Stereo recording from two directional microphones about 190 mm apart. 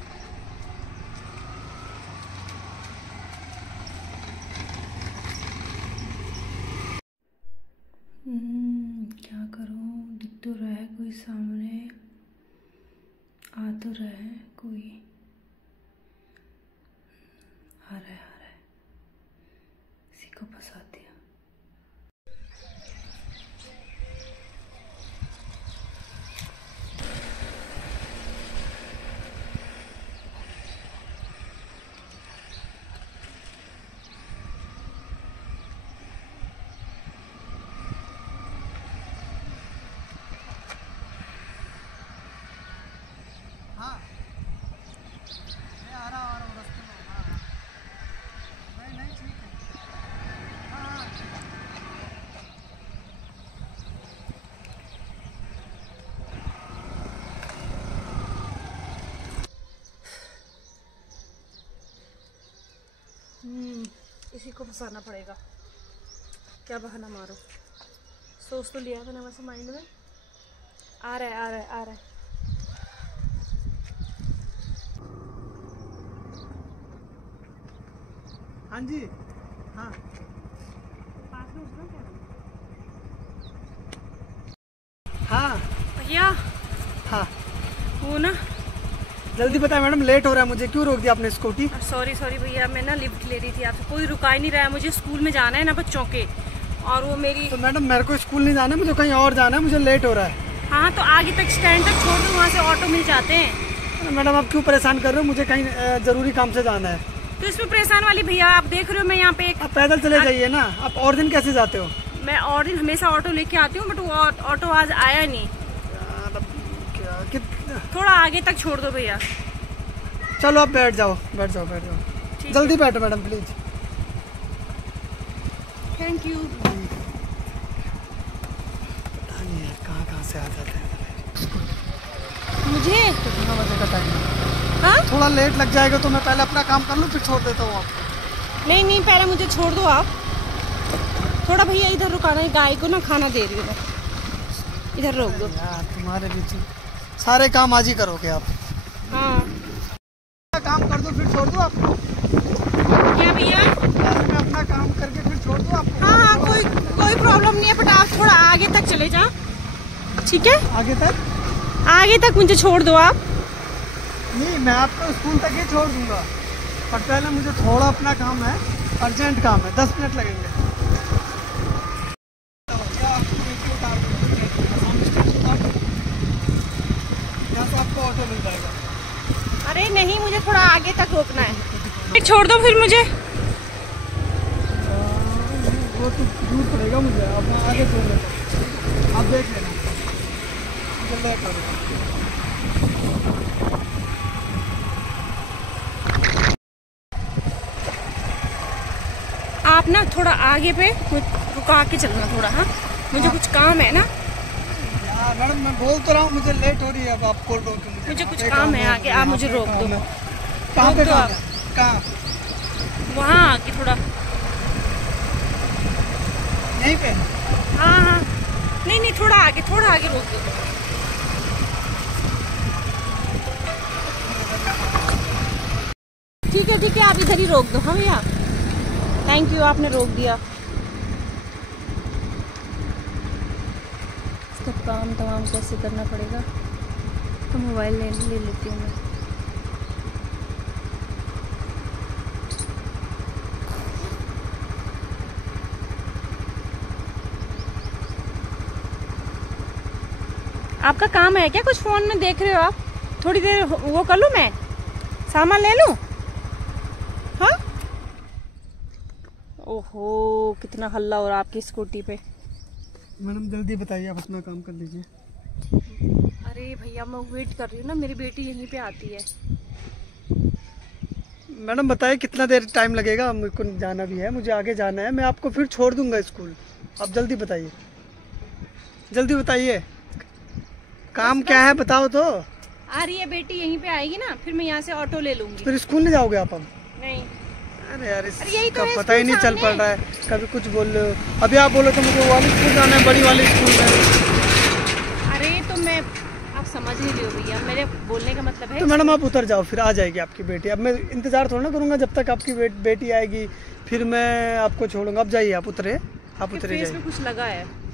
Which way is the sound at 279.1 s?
Centre (ahead or behind).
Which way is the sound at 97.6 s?
15° left (ahead or behind).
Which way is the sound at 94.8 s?
10° right (ahead or behind).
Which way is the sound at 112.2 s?
10° right (ahead or behind).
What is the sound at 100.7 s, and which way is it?
Speech, 10° right (ahead or behind).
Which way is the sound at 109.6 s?
15° left (ahead or behind).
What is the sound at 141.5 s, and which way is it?
Speech, 15° right (ahead or behind).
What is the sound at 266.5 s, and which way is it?
Speech, 10° right (ahead or behind).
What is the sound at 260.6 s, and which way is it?
Speech, 15° right (ahead or behind).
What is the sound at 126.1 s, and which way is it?
Speech, 25° left (ahead or behind).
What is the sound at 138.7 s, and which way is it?
Speech, 20° right (ahead or behind).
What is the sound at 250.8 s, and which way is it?
Speech, 10° right (ahead or behind).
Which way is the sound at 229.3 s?
25° right (ahead or behind).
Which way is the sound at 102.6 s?
15° right (ahead or behind).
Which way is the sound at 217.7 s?
10° left (ahead or behind).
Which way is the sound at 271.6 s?
Centre (ahead or behind).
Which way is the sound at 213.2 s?
Centre (ahead or behind).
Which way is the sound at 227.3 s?
20° right (ahead or behind).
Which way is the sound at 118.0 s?
15° right (ahead or behind).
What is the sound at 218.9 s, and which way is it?
Speech, 15° left (ahead or behind).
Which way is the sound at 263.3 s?
40° left (ahead or behind).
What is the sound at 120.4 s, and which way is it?
Speech, 15° left (ahead or behind).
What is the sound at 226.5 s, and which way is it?
Vehicle, 15° right (ahead or behind).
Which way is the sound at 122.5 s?
15° left (ahead or behind).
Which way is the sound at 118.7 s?
Centre (ahead or behind).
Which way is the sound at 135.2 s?
10° left (ahead or behind).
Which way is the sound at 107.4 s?
10° right (ahead or behind).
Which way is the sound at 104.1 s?
10° left (ahead or behind).